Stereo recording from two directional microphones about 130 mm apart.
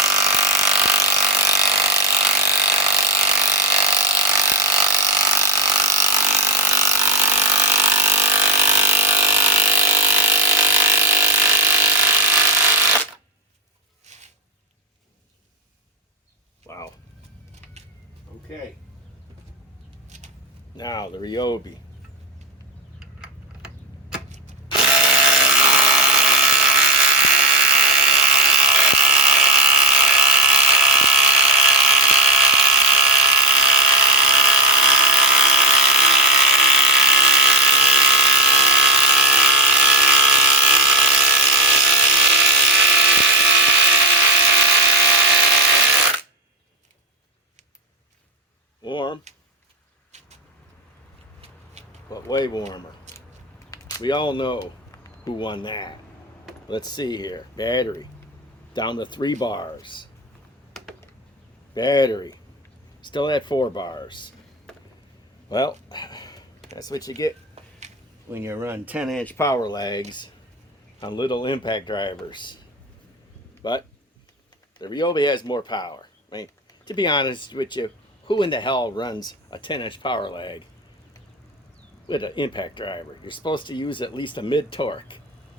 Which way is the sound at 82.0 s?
40° left (ahead or behind).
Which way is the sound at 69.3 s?
25° left (ahead or behind).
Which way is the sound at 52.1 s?
30° left (ahead or behind).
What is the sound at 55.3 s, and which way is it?
Speech, 35° left (ahead or behind).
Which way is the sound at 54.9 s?
25° left (ahead or behind).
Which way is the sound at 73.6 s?
35° left (ahead or behind).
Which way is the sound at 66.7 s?
30° left (ahead or behind).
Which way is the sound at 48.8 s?
35° left (ahead or behind).